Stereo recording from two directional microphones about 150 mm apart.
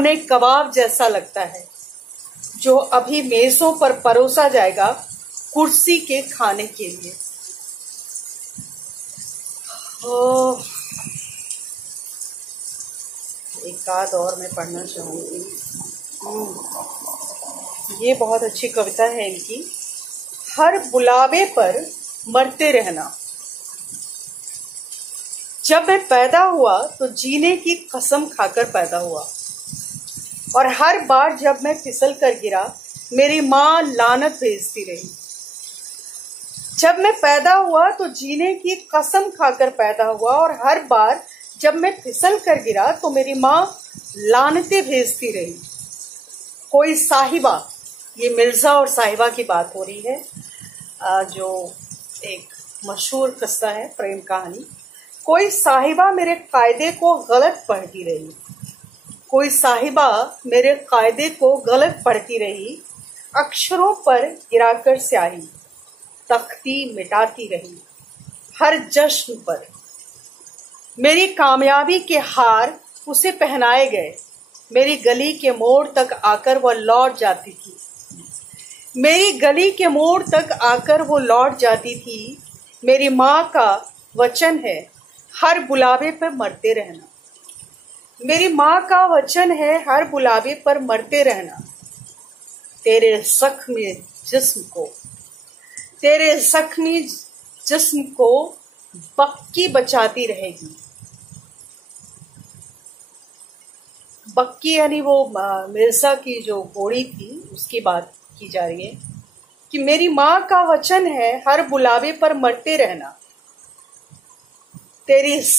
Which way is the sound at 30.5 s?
Centre (ahead or behind).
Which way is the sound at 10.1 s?
10° right (ahead or behind).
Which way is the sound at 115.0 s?
5° right (ahead or behind).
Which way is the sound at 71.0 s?
5° right (ahead or behind).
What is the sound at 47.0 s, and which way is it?
A woman's voice, 5° right (ahead or behind).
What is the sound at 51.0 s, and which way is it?
A woman's voice, 5° right (ahead or behind).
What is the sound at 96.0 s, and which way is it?
A woman's voice, 10° right (ahead or behind).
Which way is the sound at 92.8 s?
5° right (ahead or behind).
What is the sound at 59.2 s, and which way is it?
A woman's voice, centre (ahead or behind).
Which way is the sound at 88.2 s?
10° right (ahead or behind).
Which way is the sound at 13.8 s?
Centre (ahead or behind).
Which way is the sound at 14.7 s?
15° right (ahead or behind).